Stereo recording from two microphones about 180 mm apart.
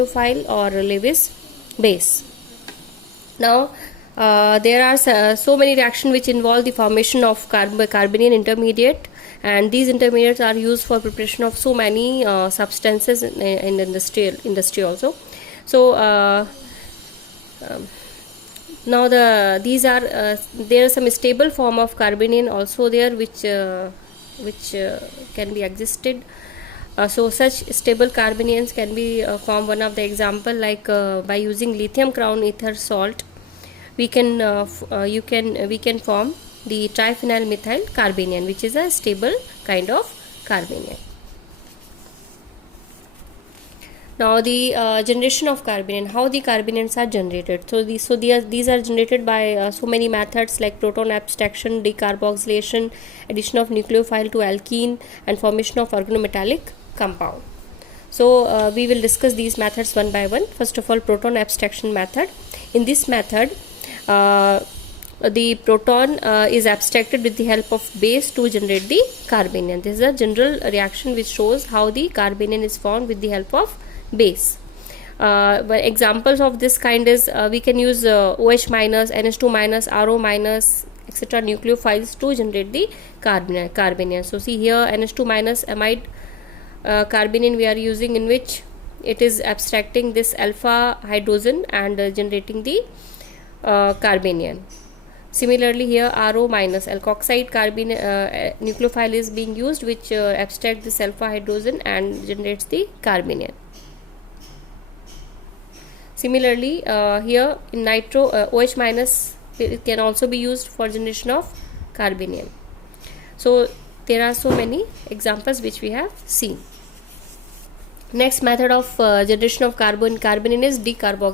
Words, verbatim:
file or Lewis base. Now uh, there are uh, so many reactions which involve the formation of carb carbanion intermediate, and these intermediates are used for preparation of so many uh, substances in, in industrial industry also. So uh, um, now the these are uh, there is some stable form of carbanion also there which uh, which uh, can be existed. Uh, so such stable carbanions can be uh, formed. One of the example, like uh, by using lithium crown ether salt, we can uh, uh, you can uh, we can form the triphenyl methyl carbanion, which is a stable kind of carbanion. Now the uh, generation of carbanion, how the carbanions are generated. So these so these these are generated by uh, so many methods like proton abstraction, decarboxylation, addition of nucleophile to alkene, and formation of organometallic compound. So uh, we will discuss these methods one by one. First of all, proton abstraction method. In this method, uh, the proton uh, is abstracted with the help of base to generate the carbanion. This is a general reaction which shows how the carbanion is formed with the help of base. Uh, examples of this kind is uh, we can use uh, OH minus, N H two minus, R O minus, et cetera nucleophiles to generate the carbanion. carbanion. So see here, N H two minus amide uh, carbanion we are using, in which it is abstracting this alpha hydrogen and uh, generating the uh, carbanion. Similarly here, R O minus alkoxide carbon uh, nucleophile is being used, which uh, abstracts this alpha hydrogen and generates the carbanion. Similarly uh, here in nitro uh, OH minus it can also be used for generation of carbanion. So there are so many examples which we have seen. Next method of uh, generation of carbon carbanion is decarboxylation.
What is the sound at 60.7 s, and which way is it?
A woman's voice, 45° left (ahead or behind).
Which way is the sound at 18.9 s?
60° left (ahead or behind).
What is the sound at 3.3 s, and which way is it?
A woman's voice, 50° left (ahead or behind).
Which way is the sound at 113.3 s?
55° left (ahead or behind).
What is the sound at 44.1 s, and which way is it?
A woman's voice, 55° left (ahead or behind).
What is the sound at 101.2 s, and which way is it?
A woman's voice, 55° left (ahead or behind).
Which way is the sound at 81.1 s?
50° left (ahead or behind).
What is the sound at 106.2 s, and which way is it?
A woman's voice, 55° left (ahead or behind).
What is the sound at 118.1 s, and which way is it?
A woman's voice, 55° left (ahead or behind).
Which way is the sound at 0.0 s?
45° left (ahead or behind).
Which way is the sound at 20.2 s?
60° left (ahead or behind).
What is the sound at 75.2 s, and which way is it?
A woman's voice, 55° left (ahead or behind).